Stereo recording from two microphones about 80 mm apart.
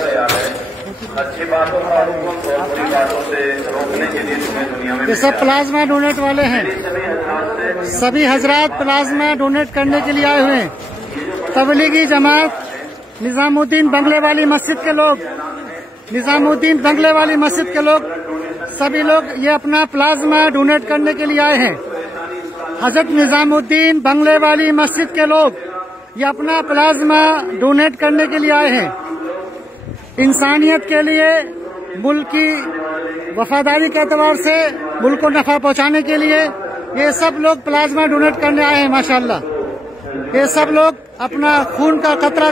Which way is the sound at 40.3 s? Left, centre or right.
Centre.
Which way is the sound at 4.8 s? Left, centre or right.
Centre.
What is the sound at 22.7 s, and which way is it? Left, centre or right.
A man's voice, centre.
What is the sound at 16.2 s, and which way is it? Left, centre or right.
A man's voice, right.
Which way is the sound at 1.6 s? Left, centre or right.
Centre.